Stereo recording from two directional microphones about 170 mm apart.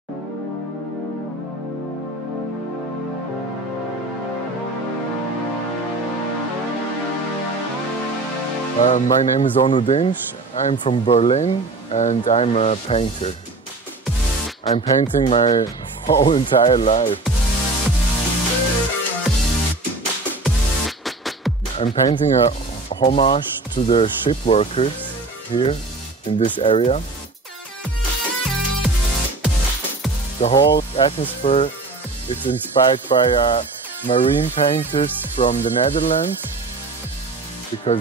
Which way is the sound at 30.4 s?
40° left (ahead or behind).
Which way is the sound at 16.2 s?
30° left (ahead or behind).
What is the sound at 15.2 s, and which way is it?
Speech, 35° left (ahead or behind).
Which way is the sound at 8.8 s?
45° left (ahead or behind).